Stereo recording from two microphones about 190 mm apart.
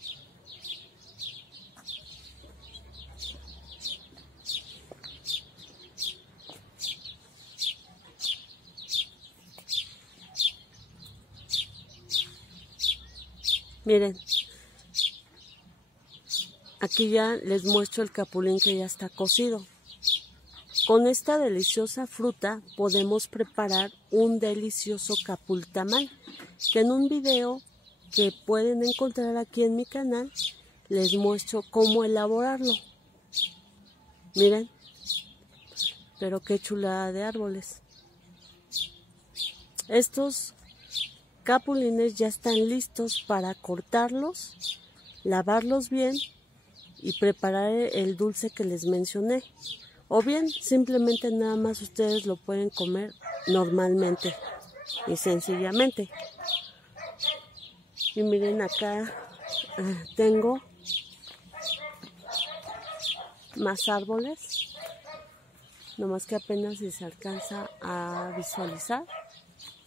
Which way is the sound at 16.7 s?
10° left (ahead or behind).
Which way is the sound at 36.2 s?
10° left (ahead or behind).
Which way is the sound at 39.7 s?
10° left (ahead or behind).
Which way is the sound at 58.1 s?
5° left (ahead or behind).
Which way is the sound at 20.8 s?
10° left (ahead or behind).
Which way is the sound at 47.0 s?
10° left (ahead or behind).